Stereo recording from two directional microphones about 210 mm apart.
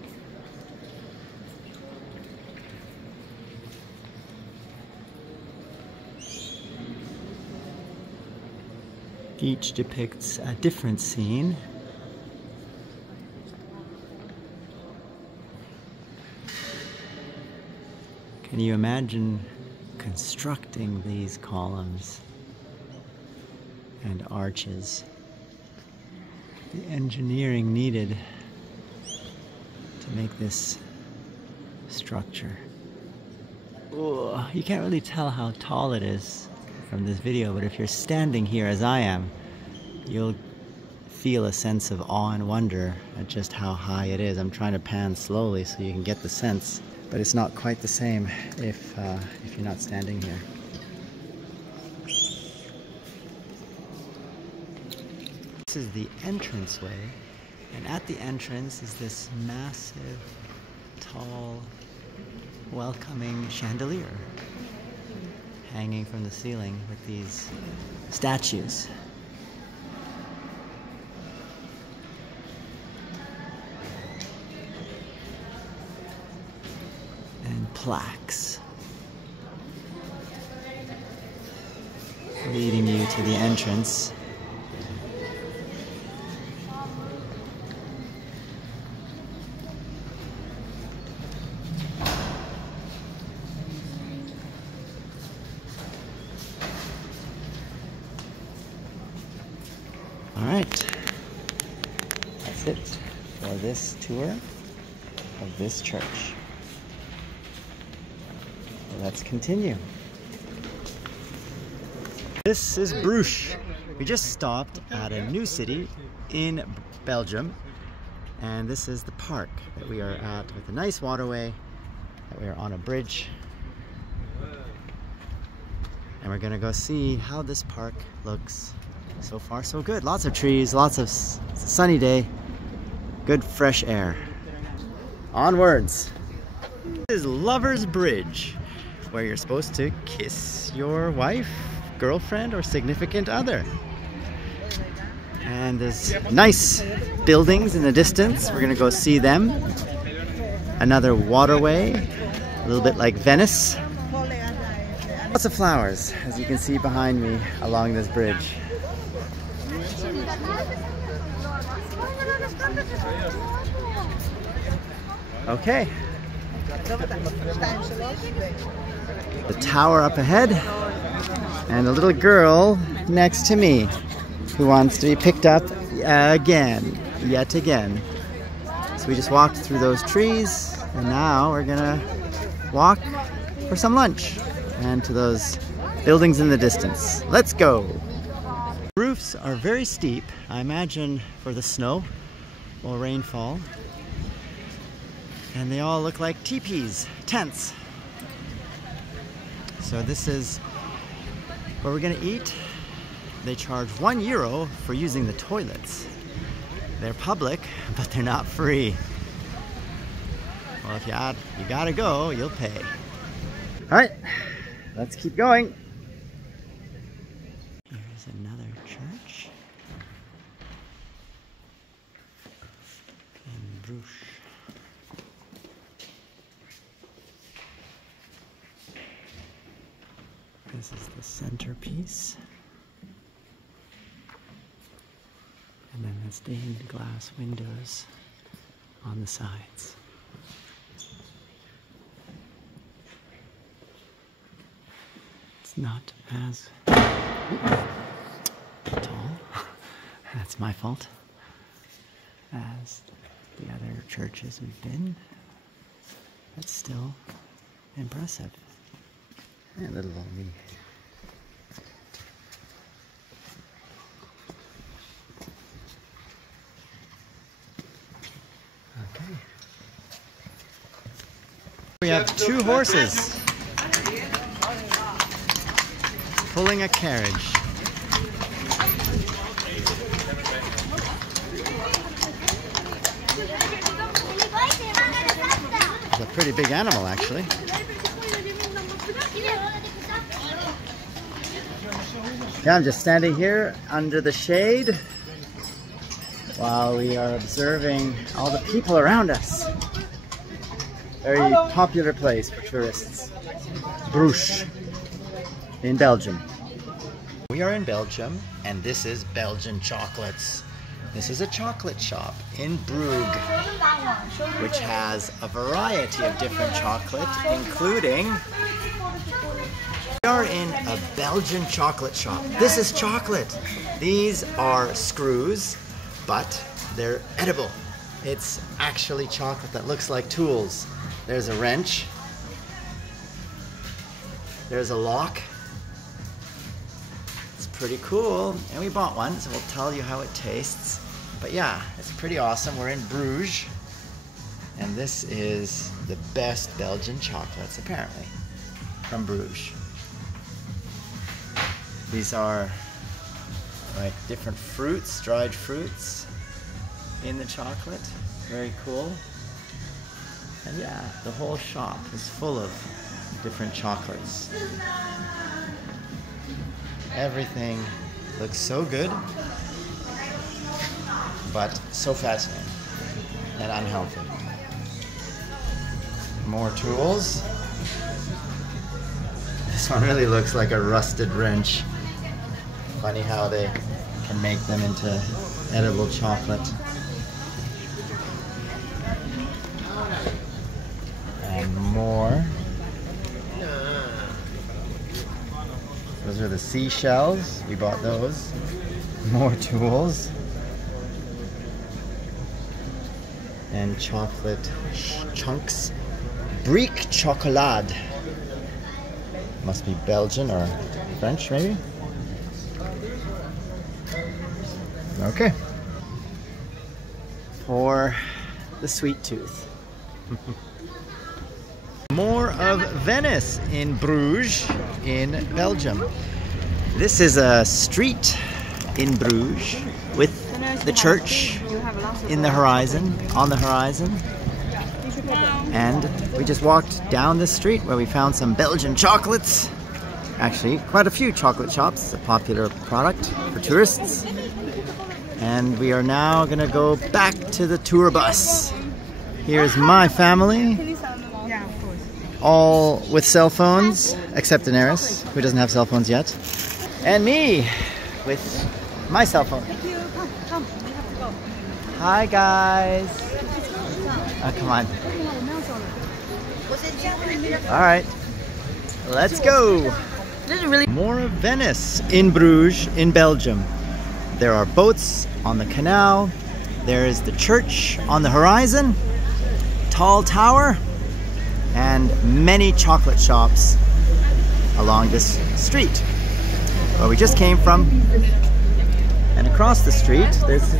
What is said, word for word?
Each depicts a different scene. Can you imagine constructing these columns and arches? The engineering needed to make this structure. Ooh, you can't really tell how tall it is from this video, but if you're standing here as I am, you'll feel a sense of awe and wonder at just how high it is. I'm trying to pan slowly so you can get the sense, but it's not quite the same if, uh, if you're not standing here. This is the entranceway, and at the entrance is this massive, tall, welcoming chandelier hanging from the ceiling with these statues. And plaques leading you to the entrance. Alright, that's it for this tour of this church. So let's continue. This is Bruges. We just stopped at a new city in Belgium, and this is the park that we are at with a nice waterway, that we are on a bridge. And we're gonna go see how this park looks. So far so good. Lots of trees, lots of sunny day, good fresh air. Onwards. This is Lover's Bridge, where you're supposed to kiss your wife, girlfriend, or significant other. And there's nice buildings in the distance. We're gonna go see them. Another waterway, a little bit like Venice. Lots of flowers, as you can see behind me along this bridge. Okay. The tower up ahead, and a little girl next to me who wants to be picked up again, yet again. So we just walked through those trees, and now we're gonna walk for some lunch and to those buildings in the distance. Let's go. Roofs are very steep, I imagine for the snow or rainfall. And they all look like teepees, tents. So this is where we're gonna eat. They charge one euro for using the toilets. They're public, but they're not free. Well, if you, add, you gotta go, you'll pay. All right, let's keep going. Here's another church in Bruges. This is the centerpiece. And then the stained glass windows on the sides. It's not as tall, that's my fault, as the other churches we've been, but still Impressive. And little old me. Okay. We have two horses pulling a carriage. It's a pretty big animal, actually. Yeah, I'm just standing here under the shade while we are observing all the people around us. Very popular place for tourists. Bruges in Belgium. We are in Belgium, and this is Belgian chocolates. This is a chocolate shop in Bruges, which has a variety of different chocolate, including... We are in a Belgian chocolate shop. This is chocolate. These are screws, but they're edible. It's actually chocolate that looks like tools. There's a wrench. There's a lock. It's pretty cool. And we bought one, so we'll tell you how it tastes. But yeah, it's pretty awesome. We're in Bruges, and this is the best Belgian chocolates, apparently, from Bruges. These are like different fruits, dried fruits in the chocolate. Very cool. And yeah, the whole shop is full of different chocolates. Everything looks so good, but so fascinating and unhealthy. More tools. This one really looks like a rusted wrench. Funny how they can make them into edible chocolate. And more. Those are the seashells. We bought those. More tools. And chocolate chunks. Brique chocolade. Must be Belgian or French, maybe? Okay. For the sweet tooth. More of Venice in Bruges in Belgium. This is a street in Bruges with the church in the horizon, on the horizon. And we just walked down this street where we found some Belgian chocolates. Actually, quite a few chocolate shops. It's a popular product for tourists. And we are now gonna go back to the tour bus. Here's my family. All with cell phones, except Daenerys, who doesn't have cell phones yet. And me, with my cell phone. Hi guys. Oh, come on. Alright, let's go. More of Venice in Bruges in Belgium. There are boats on the canal. There is the church on the horizon, tall tower, and many chocolate shops along this street where we just came from. And across the street, there's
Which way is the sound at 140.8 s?
Centre (ahead or behind).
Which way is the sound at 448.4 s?
15° left (ahead or behind).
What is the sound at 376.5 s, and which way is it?
Speech, 5° left (ahead or behind).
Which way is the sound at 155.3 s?
Centre (ahead or behind).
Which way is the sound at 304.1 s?
Centre (ahead or behind).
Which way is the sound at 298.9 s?
5° right (ahead or behind).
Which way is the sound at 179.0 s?
Centre (ahead or behind).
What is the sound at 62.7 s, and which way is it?
Speech, centre (ahead or behind).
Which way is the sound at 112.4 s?
10° right (ahead or behind).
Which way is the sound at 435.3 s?
35° left (ahead or behind).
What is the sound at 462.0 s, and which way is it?
Speech, 10° right (ahead or behind).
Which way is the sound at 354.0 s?
Centre (ahead or behind).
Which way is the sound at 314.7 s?
Centre (ahead or behind).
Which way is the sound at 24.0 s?
Centre (ahead or behind).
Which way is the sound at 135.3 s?
5° left (ahead or behind).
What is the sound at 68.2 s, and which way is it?
Speech, 10° left (ahead or behind).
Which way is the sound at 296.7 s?
Centre (ahead or behind).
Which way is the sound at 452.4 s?
Centre (ahead or behind).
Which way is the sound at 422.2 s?
5° left (ahead or behind).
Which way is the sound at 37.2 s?
Centre (ahead or behind).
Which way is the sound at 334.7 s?
5° right (ahead or behind).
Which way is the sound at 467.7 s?
5° right (ahead or behind).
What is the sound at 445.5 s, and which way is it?
Speech, 5° right (ahead or behind).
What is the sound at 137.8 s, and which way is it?
A man's voice, centre (ahead or behind).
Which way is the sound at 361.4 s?
5° left (ahead or behind).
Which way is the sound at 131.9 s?
15° right (ahead or behind).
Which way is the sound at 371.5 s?
Centre (ahead or behind).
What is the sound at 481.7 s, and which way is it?
Speech, 5° right (ahead or behind).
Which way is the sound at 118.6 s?
10° left (ahead or behind).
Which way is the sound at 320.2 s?
5° right (ahead or behind).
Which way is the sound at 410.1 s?
Centre (ahead or behind).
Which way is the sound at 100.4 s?
5° left (ahead or behind).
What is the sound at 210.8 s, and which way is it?
Speech, centre (ahead or behind).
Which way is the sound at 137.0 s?
5° left (ahead or behind).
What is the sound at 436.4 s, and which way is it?
Speech, 10° right (ahead or behind).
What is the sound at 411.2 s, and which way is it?
Speech, centre (ahead or behind).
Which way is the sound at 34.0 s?
Centre (ahead or behind).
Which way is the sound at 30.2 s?
Centre (ahead or behind).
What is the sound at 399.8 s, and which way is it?
Speech, 5° left (ahead or behind).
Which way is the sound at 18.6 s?
Centre (ahead or behind).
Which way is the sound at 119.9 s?
5° right (ahead or behind).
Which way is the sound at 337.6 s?
5° right (ahead or behind).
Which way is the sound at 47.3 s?
5° left (ahead or behind).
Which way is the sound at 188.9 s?
Centre (ahead or behind).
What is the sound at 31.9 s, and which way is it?
Speech, 5° right (ahead or behind).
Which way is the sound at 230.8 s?
5° left (ahead or behind).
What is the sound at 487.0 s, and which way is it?
Speech, 10° right (ahead or behind).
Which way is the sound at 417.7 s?
Centre (ahead or behind).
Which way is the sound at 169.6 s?
5° right (ahead or behind).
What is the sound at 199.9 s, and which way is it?
Speech, 5° right (ahead or behind).